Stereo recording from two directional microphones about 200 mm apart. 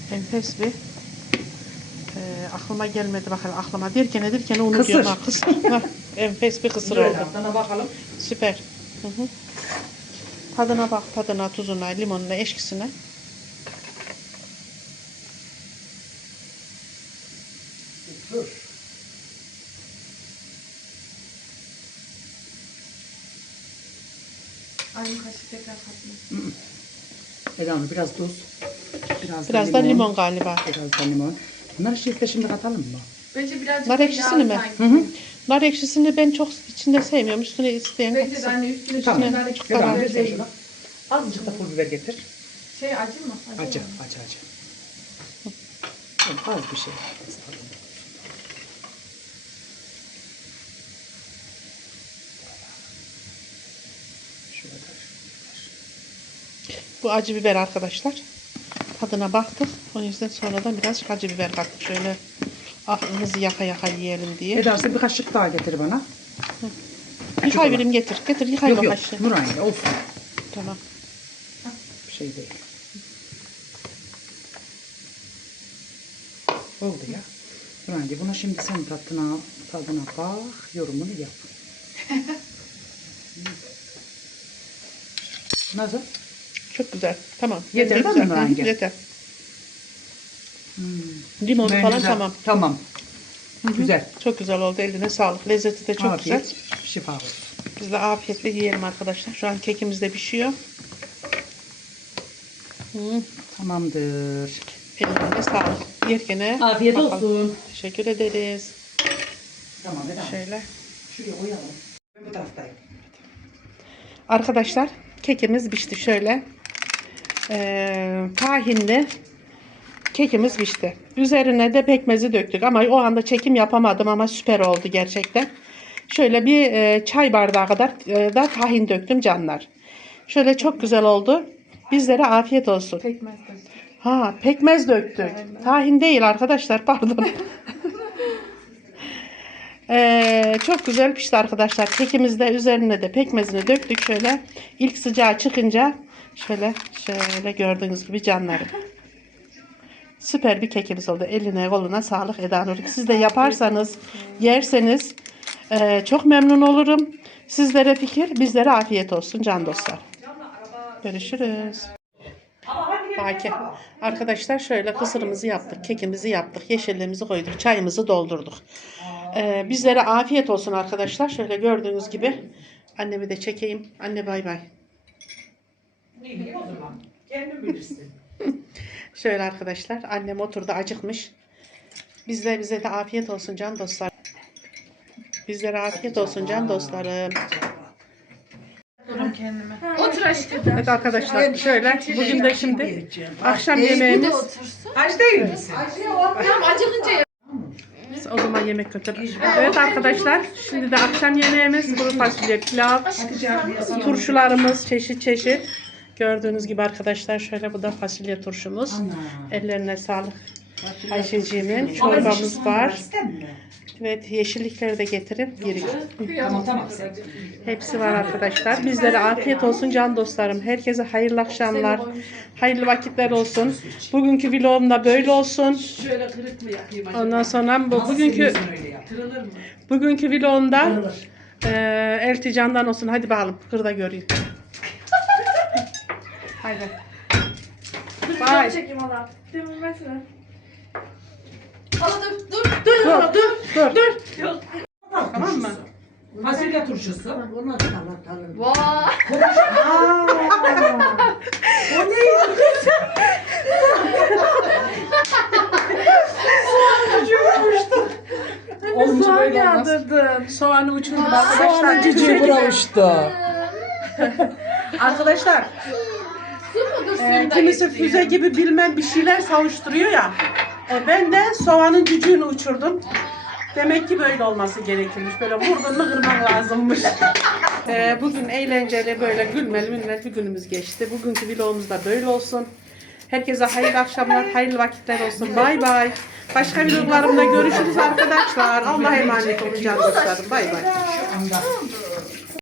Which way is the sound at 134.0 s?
5° left (ahead or behind).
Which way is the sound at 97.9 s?
Centre (ahead or behind).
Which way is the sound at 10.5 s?
10° right (ahead or behind).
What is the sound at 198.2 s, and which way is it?
A woman's voice, 5° left (ahead or behind).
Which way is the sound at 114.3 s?
Centre (ahead or behind).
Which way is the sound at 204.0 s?
5° left (ahead or behind).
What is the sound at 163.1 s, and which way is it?
A woman's voice, centre (ahead or behind).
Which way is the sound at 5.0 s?
10° left (ahead or behind).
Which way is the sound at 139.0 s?
5° left (ahead or behind).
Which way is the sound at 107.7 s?
5° left (ahead or behind).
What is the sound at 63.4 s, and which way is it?
Speech, centre (ahead or behind).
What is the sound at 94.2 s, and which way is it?
Speech, centre (ahead or behind).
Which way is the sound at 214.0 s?
5° left (ahead or behind).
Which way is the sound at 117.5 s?
5° left (ahead or behind).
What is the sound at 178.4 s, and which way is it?
Speech, 5° right (ahead or behind).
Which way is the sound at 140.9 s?
5° left (ahead or behind).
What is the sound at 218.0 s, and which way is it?
Speech, 5° left (ahead or behind).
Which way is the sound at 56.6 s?
Centre (ahead or behind).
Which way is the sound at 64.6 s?
20° left (ahead or behind).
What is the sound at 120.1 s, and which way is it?
A woman's voice, 5° left (ahead or behind).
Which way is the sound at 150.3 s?
5° left (ahead or behind).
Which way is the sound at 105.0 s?
Centre (ahead or behind).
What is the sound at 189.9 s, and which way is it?
A woman's voice, 60° right (ahead or behind).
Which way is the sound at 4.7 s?
25° left (ahead or behind).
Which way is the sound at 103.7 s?
20° left (ahead or behind).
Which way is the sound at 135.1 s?
15° left (ahead or behind).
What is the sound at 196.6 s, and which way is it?
A woman's voice, 45° right (ahead or behind).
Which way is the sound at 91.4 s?
5° left (ahead or behind).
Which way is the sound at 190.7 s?
5° left (ahead or behind).